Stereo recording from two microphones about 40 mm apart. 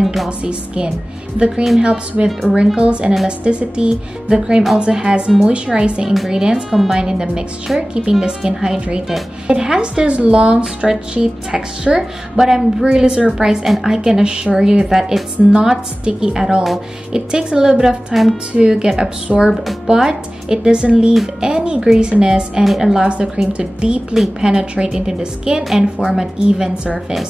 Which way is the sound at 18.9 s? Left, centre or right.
Centre.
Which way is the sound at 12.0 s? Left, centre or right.
Centre.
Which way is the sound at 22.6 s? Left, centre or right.
Centre.